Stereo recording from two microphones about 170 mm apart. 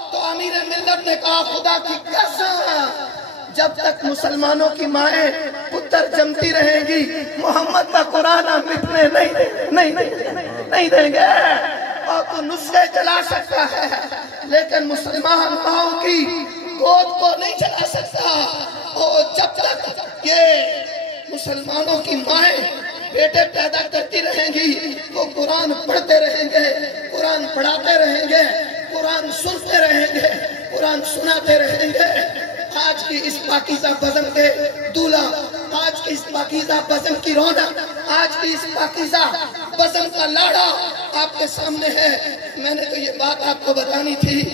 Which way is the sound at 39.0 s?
70° left (ahead or behind).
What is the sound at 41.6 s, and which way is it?
A woman's voice, 90° left.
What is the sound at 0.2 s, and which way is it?
Music, 35° left (ahead or behind).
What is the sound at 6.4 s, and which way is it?
Speech, 70° left (ahead or behind).